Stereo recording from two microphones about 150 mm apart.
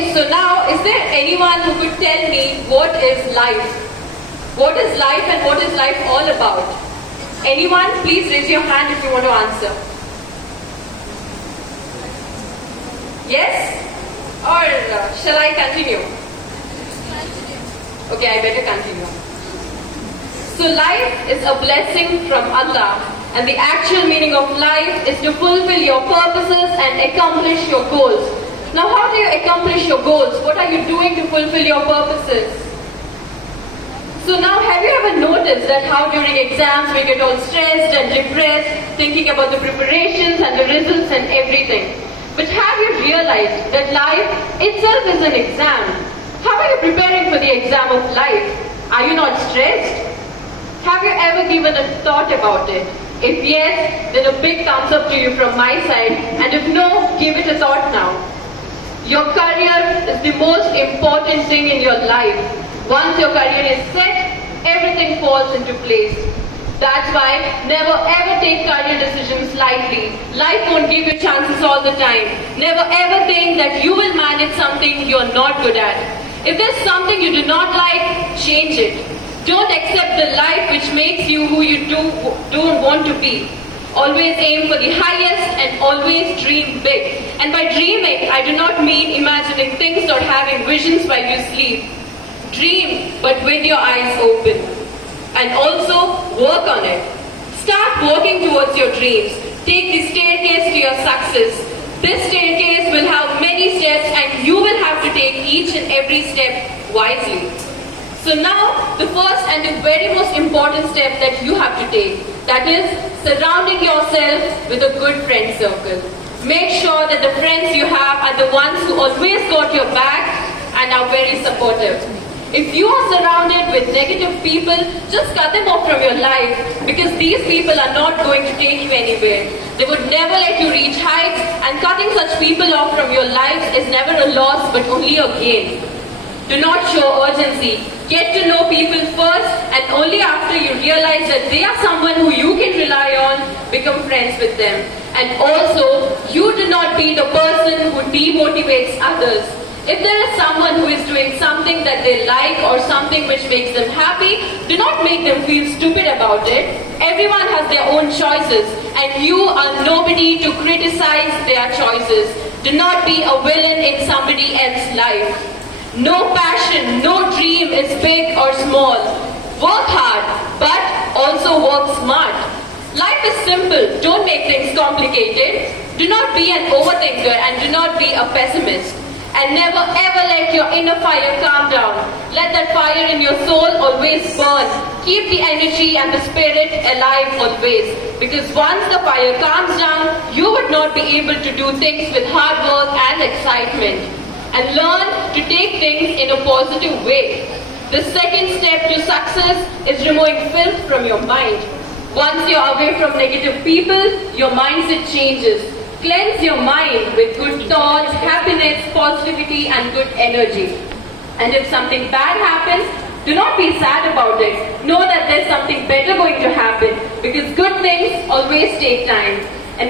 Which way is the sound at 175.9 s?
35° left (ahead or behind).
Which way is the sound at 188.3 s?
35° left (ahead or behind).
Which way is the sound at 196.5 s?
35° left (ahead or behind).